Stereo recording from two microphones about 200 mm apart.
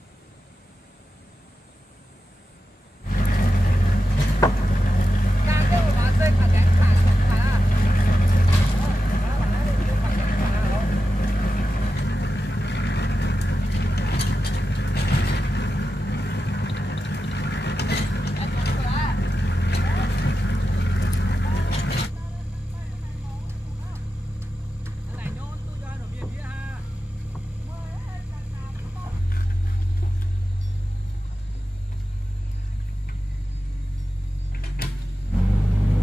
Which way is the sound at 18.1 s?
55° left (ahead or behind).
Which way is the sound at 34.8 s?
50° left (ahead or behind).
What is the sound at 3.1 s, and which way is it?
Vehicle, 45° left (ahead or behind).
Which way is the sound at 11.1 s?
45° left (ahead or behind).